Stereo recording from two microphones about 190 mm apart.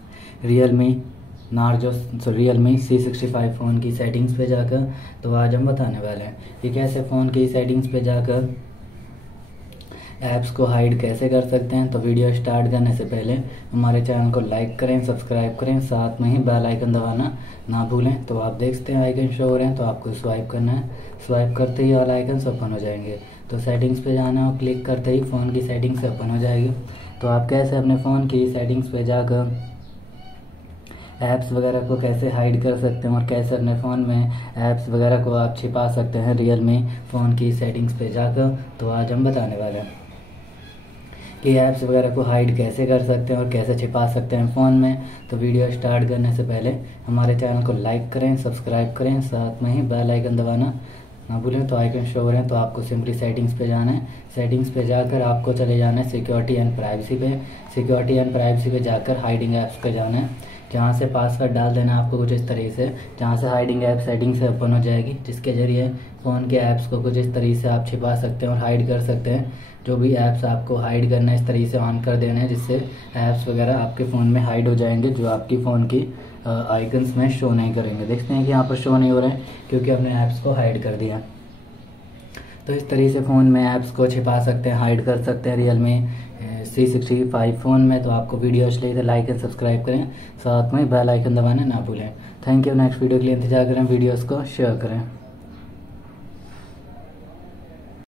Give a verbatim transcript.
Realme Narzo सो Realme C sixty five phone की settings पे जाकर तो आज हम बताने वाले हैं कि कैसे फ़ोन की सेटिंग्स पे जाकर ऐप्स को हाइड कैसे कर सकते हैं। तो वीडियो स्टार्ट करने से पहले हमारे चैनल को लाइक करें, सब्सक्राइब करें, साथ में ही बेल आइकन दबाना ना भूलें। तो आप देख सकते हैं आइकन शो हो रहे हैं, तो आपको स्वाइप करना है। स्वाइप करते ही ऑल आइकन्स ओपन हो जाएंगे। तो सेटिंग्स पे जाना है और क्लिक करते ही फ़ोन की सेटिंग्स ओपन हो जाएगी। तो आप कैसे अपने फ़ोन की सेटिंग्स पे जाकर ऐप्स वगैरह को कैसे हाइड कर सकते हैं और कैसे अपने फ़ोन में ऐप्स वगैरह को आप छिपा सकते हैं रियलमी फ़ोन की सेटिंग्स पे जाकर, तो आज हम बताने वाले हैं कि ऐप्स वगैरह को हाइड कैसे कर सकते हैं और कैसे छिपा सकते हैं फ़ोन में। तो वीडियो स्टार्ट करने से पहले हमारे चैनल को लाइक करें, सब्सक्राइब करें, साथ में ही बेल आइकन दबाना ना भूलें। तो आइकन शो हो रहे हैं, तो आपको सिंपली सेटिंग्स पे जाना है। सेटिंग्स पे जाकर आपको चले जाना है सिक्योरिटी एंड प्राइवेसी पे। सिक्योरिटी एंड प्राइवेसी पे जाकर हाइडिंग ऐप्स पे जाना है, जहाँ से पासवर्ड डाल देना है आपको कुछ इस तरीके से, जहाँ से हाइडिंग ऐप सेटिंग से ओपन हो जाएगी, जिसके जरिए फ़ोन के ऐप्स को कुछ इस तरीके से आप छिपा सकते हैं और हाइड कर सकते हैं। जो भी ऐप्स आपको हाइड करना है इस तरीके से ऑन कर देना है, जिससे ऐप्स वगैरह आपके फ़ोन में हाइड हो जाएंगे, जो आपकी फ़ोन की आइकन्स में शो नहीं करेंगे। देखते हैं कि यहाँ पर शो नहीं हो रहे हैं क्योंकि अपने ऐप्स को हाइड कर दिया। तो इस तरीके से फ़ोन में ऐप्स को छिपा सकते हैं, हाइड कर सकते हैं Realme C sixty five phone में। तो आपको वीडियो अच्छी लगी तो लाइक एंड सब्सक्राइब करें, साथ में बेल आइकन दबाना ना भूलें। Thank you. नेक्स्ट वीडियो के लिए इंतजार करें, वीडियोस को शेयर करें।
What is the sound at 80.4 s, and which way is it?
Speech, 50° left (ahead or behind).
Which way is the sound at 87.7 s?
40° left (ahead or behind).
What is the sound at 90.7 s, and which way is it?
Speech, 15° left (ahead or behind).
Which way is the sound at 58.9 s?
40° left (ahead or behind).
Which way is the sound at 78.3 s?
10° left (ahead or behind).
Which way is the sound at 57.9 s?
35° left (ahead or behind).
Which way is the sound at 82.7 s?
40° left (ahead or behind).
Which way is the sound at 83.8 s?
40° left (ahead or behind).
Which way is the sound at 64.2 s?
30° left (ahead or behind).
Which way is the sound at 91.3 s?
35° left (ahead or behind).